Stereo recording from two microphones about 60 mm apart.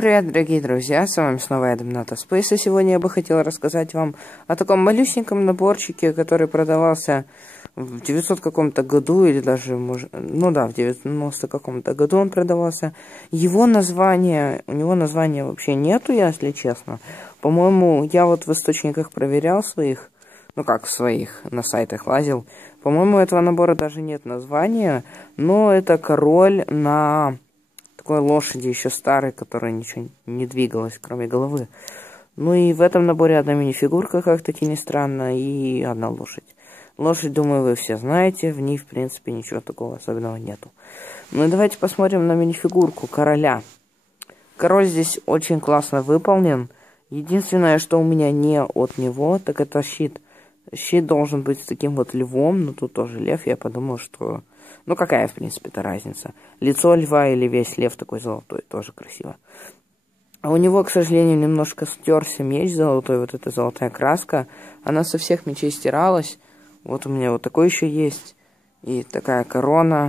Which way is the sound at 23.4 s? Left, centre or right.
Left.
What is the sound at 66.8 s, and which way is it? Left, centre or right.
Speech, left.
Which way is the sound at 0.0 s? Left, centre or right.
Left.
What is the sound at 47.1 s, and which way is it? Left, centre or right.
Speech, left.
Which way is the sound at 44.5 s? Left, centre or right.
Left.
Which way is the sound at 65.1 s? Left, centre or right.
Centre.